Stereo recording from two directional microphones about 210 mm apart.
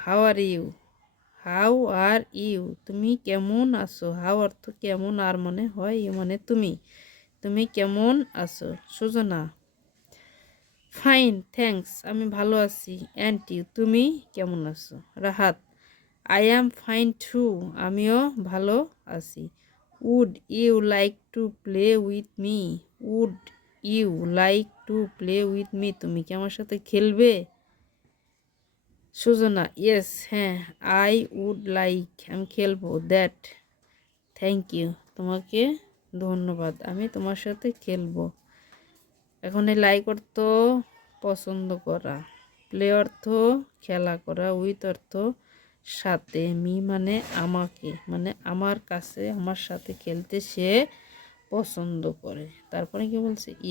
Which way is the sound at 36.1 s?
35° left (ahead or behind).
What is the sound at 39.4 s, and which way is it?
Speech, 40° left (ahead or behind).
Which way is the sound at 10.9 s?
35° left (ahead or behind).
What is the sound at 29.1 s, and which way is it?
Speech, 35° left (ahead or behind).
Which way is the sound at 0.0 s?
40° left (ahead or behind).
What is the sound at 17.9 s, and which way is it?
Speech, 40° left (ahead or behind).